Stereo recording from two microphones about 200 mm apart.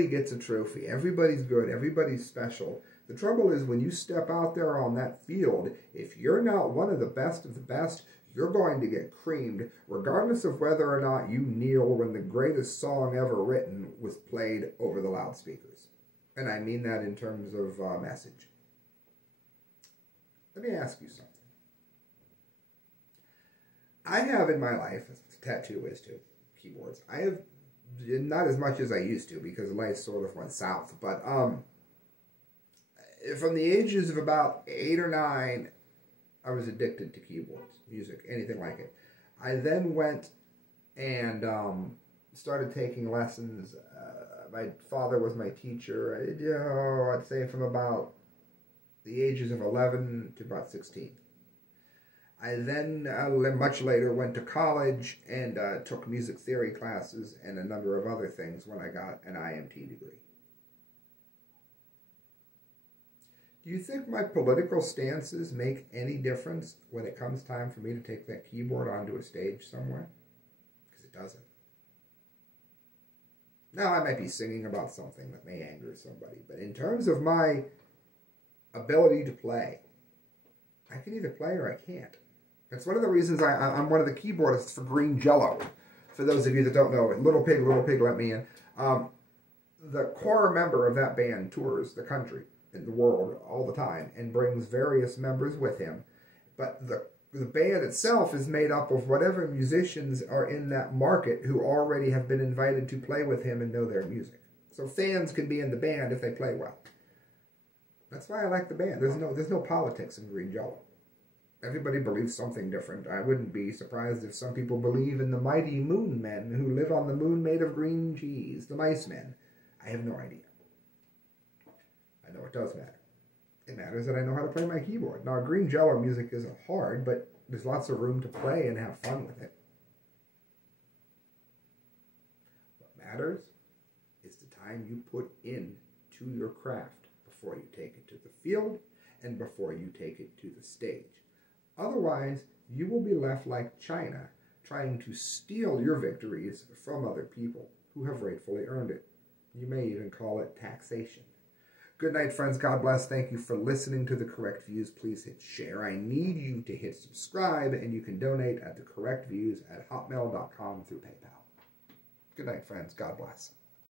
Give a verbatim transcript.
gets a trophy. Everybody's good. Everybody's special. The trouble is when you step out there on that field, if you're not one of the best of the best, you're going to get creamed, regardless of whether or not you kneel when the greatest song ever written was played over the loudspeakers. And I mean that in terms of uh, message. Let me ask you something. I have in my life, as a tattoo is too, keyboards, I have, not as much as I used to because life sort of went south, but um, from the ages of about eight or nine, I was addicted to keyboards, music, anything like it. I then went and um, started taking lessons. Uh, my father was my teacher, I, you know, I'd say from about the ages of eleven to about sixteen. I then, uh, much later, went to college and uh, took music theory classes and a number of other things when I got an I M T degree. Do you think my political stances make any difference when it comes time for me to take that keyboard onto a stage somewhere? Because it doesn't. Now, I might be singing about something that may anger somebody, but in terms of my ability to play, I can either play or I can't. That's one of the reasons I, I'm one of the keyboardists for Green Jello. For those of you that don't know, Little Pig, Little Pig, Let Me In. Um, the core member of that band tours the country and the world all the time and brings various members with him. But the, the band itself is made up of whatever musicians are in that market who already have been invited to play with him and know their music. So fans can be in the band if they play well. That's why I like the band. There's no, there's no politics in Green Jello. Everybody believes something different. I wouldn't be surprised if some people believe in the mighty moon men who live on the moon made of green cheese, the mice men. I have no idea. I know it does matter. It matters that I know how to play my keyboard. Now, Green Jello music isn't hard, but there's lots of room to play and have fun with it. What matters is the time you put in to your craft before you take it to the field and before you take it to the stage. Otherwise, you will be left like China, trying to steal your victories from other people who have rightfully earned it. You may even call it taxation. Good night, friends. God bless. Thank you for listening to The Correct Views. Please hit share. I need you to hit subscribe, and you can donate at The Correct Views at hotmail dot com through PayPal. Good night, friends. God bless.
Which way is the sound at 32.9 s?
10° left (ahead or behind).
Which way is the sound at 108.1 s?
10° left (ahead or behind).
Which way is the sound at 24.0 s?
15° left (ahead or behind).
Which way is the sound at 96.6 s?
10° left (ahead or behind).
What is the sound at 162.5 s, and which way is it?
Speech, 15° left (ahead or behind).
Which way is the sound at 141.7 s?
10° left (ahead or behind).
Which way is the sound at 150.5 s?
10° left (ahead or behind).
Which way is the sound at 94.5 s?
10° left (ahead or behind).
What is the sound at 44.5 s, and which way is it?
Speech, 10° left (ahead or behind).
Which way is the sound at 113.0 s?
10° left (ahead or behind).